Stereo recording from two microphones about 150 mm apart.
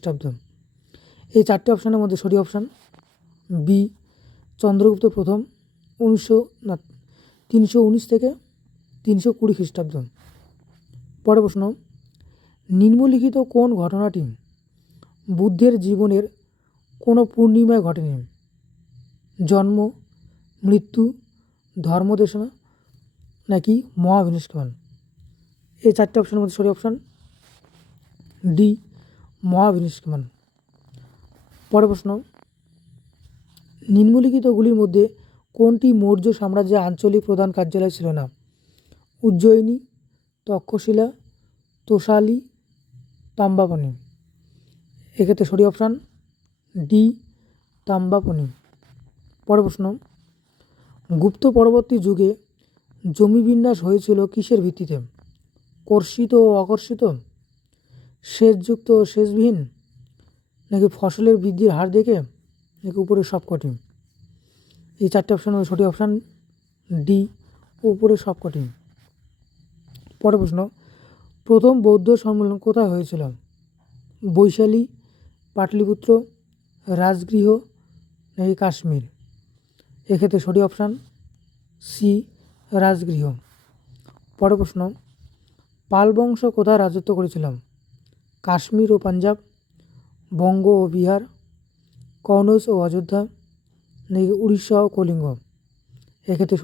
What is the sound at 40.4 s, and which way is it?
Speech, 30° left (ahead or behind).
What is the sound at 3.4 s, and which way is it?
Speech, 25° left (ahead or behind).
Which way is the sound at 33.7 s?
30° left (ahead or behind).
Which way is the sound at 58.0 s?
35° left (ahead or behind).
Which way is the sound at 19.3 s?
35° left (ahead or behind).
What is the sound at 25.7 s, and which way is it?
Speech, 45° left (ahead or behind).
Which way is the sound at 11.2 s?
35° left (ahead or behind).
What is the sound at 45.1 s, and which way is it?
Speech, 40° left (ahead or behind).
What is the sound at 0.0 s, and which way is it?
Speech, 35° left (ahead or behind).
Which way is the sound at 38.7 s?
30° left (ahead or behind).